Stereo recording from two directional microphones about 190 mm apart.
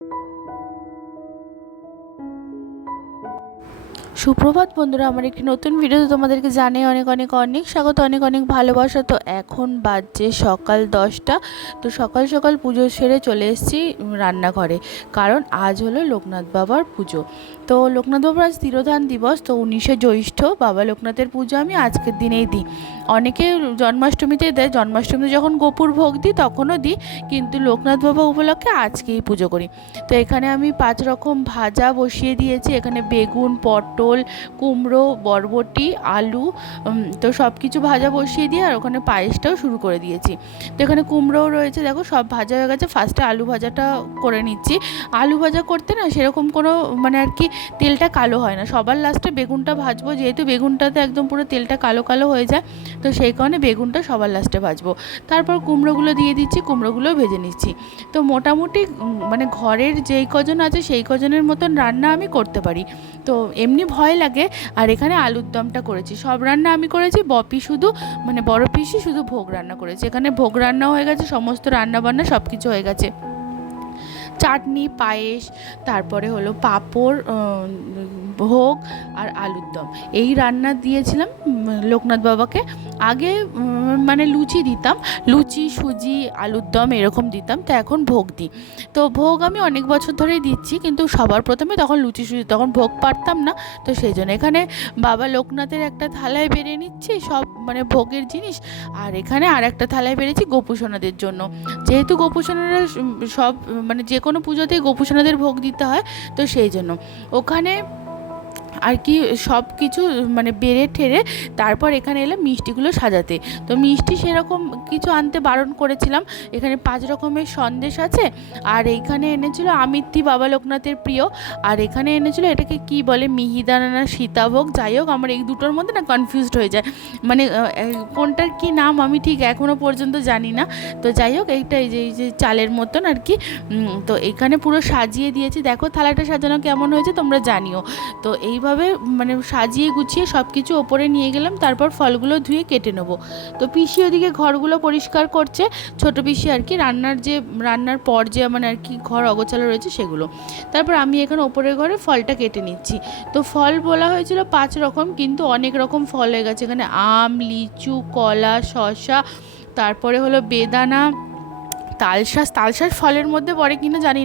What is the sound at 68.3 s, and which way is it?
A woman's voice, 65° right (ahead or behind).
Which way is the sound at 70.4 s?
60° right (ahead or behind).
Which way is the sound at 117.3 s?
60° right (ahead or behind).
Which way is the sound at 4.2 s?
55° right (ahead or behind).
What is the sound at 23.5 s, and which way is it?
Speech, 50° right (ahead or behind).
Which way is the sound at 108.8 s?
55° right (ahead or behind).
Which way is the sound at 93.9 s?
60° right (ahead or behind).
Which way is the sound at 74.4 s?
55° right (ahead or behind).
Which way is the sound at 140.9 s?
50° right (ahead or behind).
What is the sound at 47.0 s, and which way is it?
A woman's voice, 55° right (ahead or behind).